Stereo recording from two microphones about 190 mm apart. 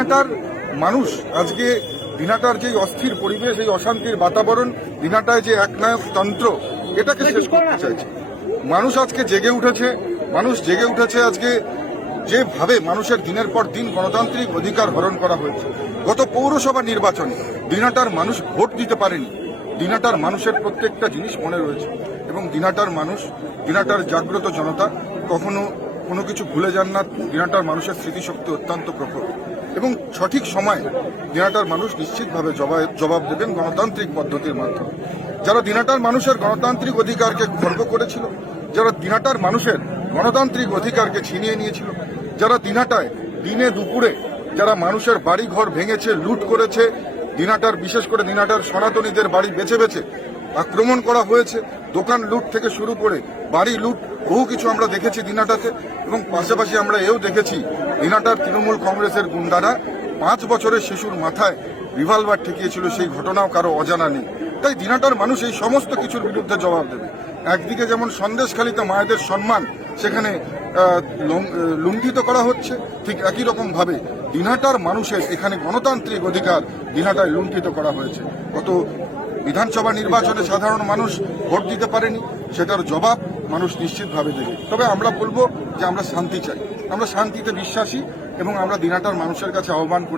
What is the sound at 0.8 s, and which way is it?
A man's voice, centre (ahead or behind).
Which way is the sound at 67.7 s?
Centre (ahead or behind).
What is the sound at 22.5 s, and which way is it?
A man's voice, centre (ahead or behind).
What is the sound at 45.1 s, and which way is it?
A man's voice, 10° right (ahead or behind).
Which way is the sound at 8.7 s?
Centre (ahead or behind).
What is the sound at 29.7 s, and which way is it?
A man's voice, centre (ahead or behind).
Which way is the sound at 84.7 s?
5° right (ahead or behind).